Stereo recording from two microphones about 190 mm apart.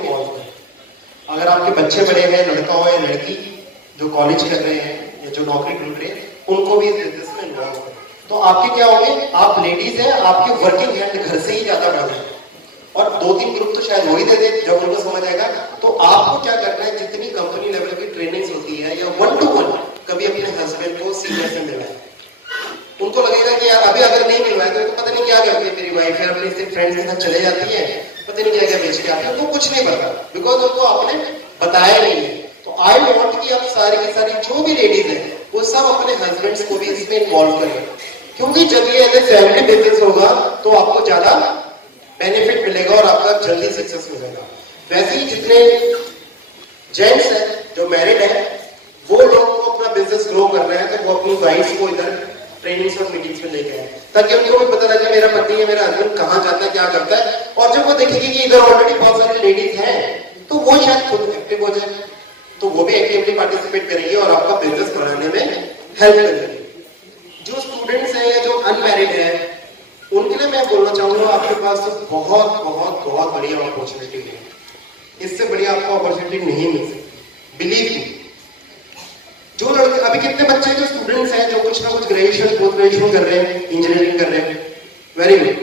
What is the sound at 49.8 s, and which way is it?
A man's voice, 60° right (ahead or behind).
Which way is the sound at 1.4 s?
50° right (ahead or behind).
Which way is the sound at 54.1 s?
55° right (ahead or behind).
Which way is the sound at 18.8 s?
55° right (ahead or behind).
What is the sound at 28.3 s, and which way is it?
A man's voice, 50° right (ahead or behind).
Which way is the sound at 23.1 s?
55° right (ahead or behind).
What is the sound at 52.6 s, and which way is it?
A man's voice, 60° right (ahead or behind).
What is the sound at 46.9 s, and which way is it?
A man's voice, 55° right (ahead or behind).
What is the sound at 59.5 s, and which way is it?
A man's voice, 50° right (ahead or behind).